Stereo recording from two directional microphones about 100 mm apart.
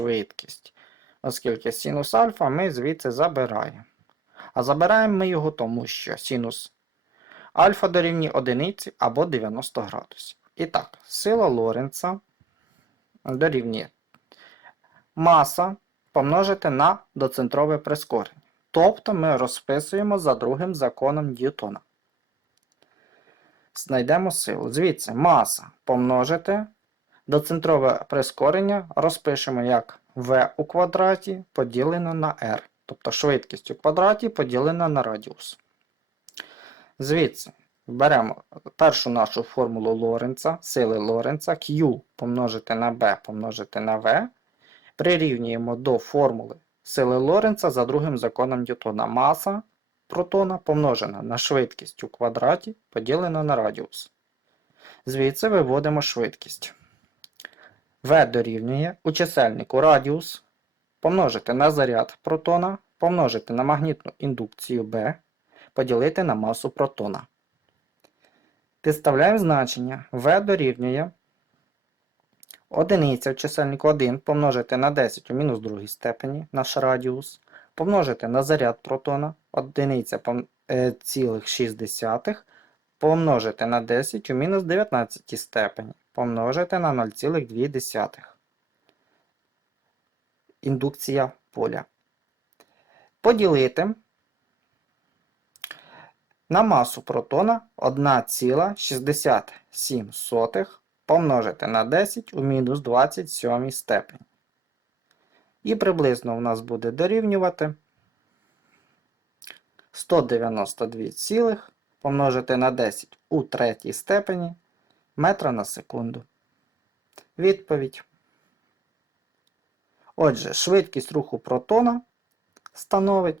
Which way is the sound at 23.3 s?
35° right (ahead or behind).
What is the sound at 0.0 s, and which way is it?
Speech, 30° right (ahead or behind).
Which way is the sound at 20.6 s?
25° right (ahead or behind).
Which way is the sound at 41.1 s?
30° right (ahead or behind).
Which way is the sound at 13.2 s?
30° right (ahead or behind).